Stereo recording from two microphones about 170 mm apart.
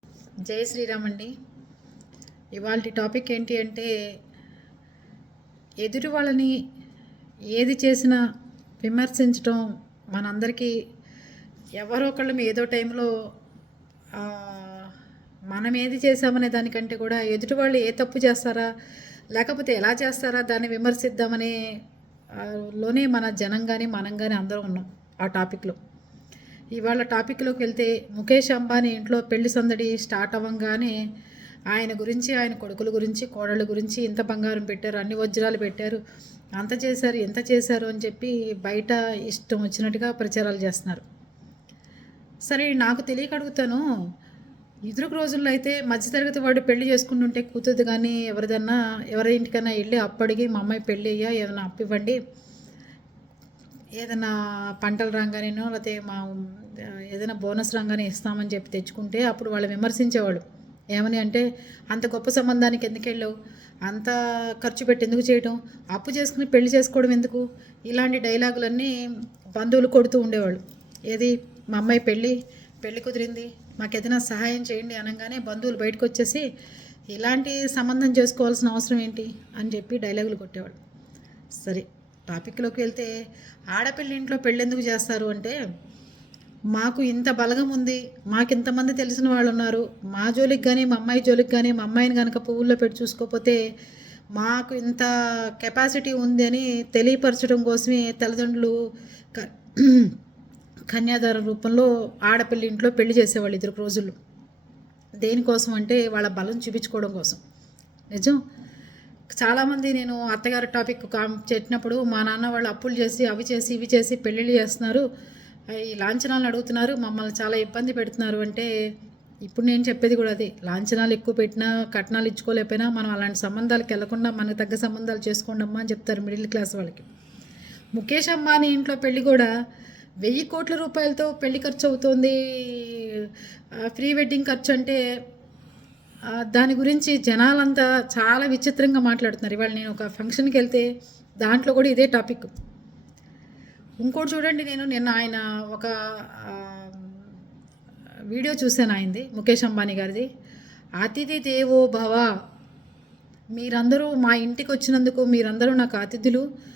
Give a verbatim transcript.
జై శ్రీరామ్ అండి. ఇవాళ టాపిక్ ఏంటి అంటే, ఎదురు వాళ్ళని ఏది చేసినా విమర్శించడం మనందరికీ ఎవరో ఒకళ్ళం ఏదో టైంలో మనం ఏది చేసామనే దానికంటే కూడా ఎదుటి వాళ్ళు ఏ తప్పు చేస్తారా లేకపోతే ఎలా చేస్తారా దాన్ని విమర్శిద్దామనే లోనే మన జనం కానీ మనం కానీ అందరం ఉన్నాం ఆ టాపిక్లో. ఇవాళ టాపిక్లోకి వెళ్తే, ముఖేష్ అంబానీ ఇంట్లో పెళ్లి సందడి స్టార్ట్ అవ్వగానే ఆయన గురించి, ఆయన కొడుకుల గురించి, కోడళ్ళ గురించి ఇంత బంగారం పెట్టారు, అన్ని వజ్రాలు పెట్టారు, అంత చేశారు, ఎంత చేశారు అని చెప్పి బయట ఇష్టం వచ్చినట్టుగా ప్రచారాలు చేస్తున్నారు. సరే, నాకు తెలియక అడుగుతాను, ఇదివరకు రోజుల్లో అయితే మధ్యతరగతి వాడు పెళ్లి చేసుకుంటుంటే కూతురు కానీ ఎవరిదన్నా ఎవరి ఇంటికన్నా వెళ్ళి అప్పటికి మా అమ్మాయి పెళ్ళి అయ్యా ఏదైనా అప్పు ఇవ్వండి, ఏదైనా పంటలు రాగానేనో లేకపోతే మా ఏదైనా బోనస్ రాగానే ఇస్తామని చెప్పి తెచ్చుకుంటే అప్పుడు వాళ్ళు విమర్శించేవాడు. ఏమని అంటే, అంత గొప్ప సంబంధానికి ఎందుకు వెళ్ళావు, అంత ఖర్చు పెట్టి ఎందుకు చేయడం, అప్పు చేసుకుని పెళ్లి చేసుకోవడం ఎందుకు, ఇలాంటి డైలాగులన్నీ బంధువులు కొడుతూ ఉండేవాళ్ళు. ఏది, మా అమ్మాయి పెళ్ళి పెళ్ళి కుదిరింది, మాకు ఏదైనా సహాయం చేయండి అనగానే బంధువులు బయటకు వచ్చేసి ఇలాంటి సంబంధం చేసుకోవాల్సిన అవసరం ఏంటి అని చెప్పి డైలాగులు కొట్టేవాళ్ళు. సరే, టాపిక్లోకి వెళ్తే, ఆడపిల్ల ఇంట్లో పెళ్ళి ఎందుకు చేస్తారు అంటే, మాకు ఇంత బలగం ఉంది, మాకు ఇంతమంది తెలిసిన వాళ్ళు ఉన్నారు, మా జోలికి కానీ మా అమ్మాయి జోలికి కానీ మా అమ్మాయిని కనుక పువ్వుల్లో పెట్టి చూసుకోకపోతే మాకు ఇంత కెపాసిటీ ఉంది అని తెలియపరచడం కోసమే తల్లిదండ్రులు కన్యాదార రూపంలో ఆడపిల్ల ఇంట్లో పెళ్లి చేసేవాళ్ళు ఇద్దరు రోజులు. దేనికోసం అంటే వాళ్ళ బలం చూపించుకోవడం కోసం. నిజం, చాలామంది నేను అత్తగారి టాపిక్ చెప్పినప్పుడు మా నాన్న వాళ్ళు అప్పులు చేసి అవి చేసి ఇవి చేసి పెళ్ళిళ్ళు చేస్తున్నారు, ఈ లాంఛనాలను అడుగుతున్నారు, మమ్మల్ని చాలా ఇబ్బంది పెడుతున్నారు అంటే, ఇప్పుడు నేను చెప్పేది కూడా అదే. లాంఛనాలు ఎక్కువ పెట్టినా, కట్నాలు ఇచ్చుకోలేకపోయినా మనం అలాంటి సంబంధాలకు వెళ్లకుండా మనకు తగ్గ సంబంధాలు చేసుకోండి అమ్మా అని చెప్తారు మిడిల్ క్లాస్ వాళ్ళకి. ముఖేష్ అంబానీ ఇంట్లో పెళ్ళి కూడా వెయ్యి కోట్ల రూపాయలతో పెళ్లి ఖర్చు అవుతుంది, ప్రీ వెడ్డింగ్ ఖర్చు అంటే దాని గురించి జనాలంతా చాలా విచిత్రంగా మాట్లాడుతున్నారు. ఇవాళ నేను ఒక ఫంక్షన్కి వెళ్తే దాంట్లో కూడా ఇదే టాపిక్. ఇంకోటి చూడండి, నేను నిన్న ఆయన ఒక వీడియో చూశాను ఆయనది, ముఖేష్ అంబానీ గారిది. అతిథి దేవో భవ, మీరందరూ మా ఇంటికి వచ్చినందుకు మీరందరూ నాకు అతిథులు,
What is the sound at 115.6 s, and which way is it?
Speech, 45° right (ahead or behind).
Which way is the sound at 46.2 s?
20° left (ahead or behind).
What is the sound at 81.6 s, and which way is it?
Speech, 50° right (ahead or behind).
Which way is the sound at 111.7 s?
25° left (ahead or behind).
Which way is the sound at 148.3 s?
20° left (ahead or behind).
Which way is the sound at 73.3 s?
45° right (ahead or behind).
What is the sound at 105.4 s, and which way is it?
Speech, 20° left (ahead or behind).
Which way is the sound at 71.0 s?
50° right (ahead or behind).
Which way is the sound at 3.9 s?
25° left (ahead or behind).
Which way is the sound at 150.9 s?
50° right (ahead or behind).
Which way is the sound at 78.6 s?
20° left (ahead or behind).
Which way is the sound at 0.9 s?
25° left (ahead or behind).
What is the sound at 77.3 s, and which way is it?
Speech, 50° right (ahead or behind).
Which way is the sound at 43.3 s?
25° left (ahead or behind).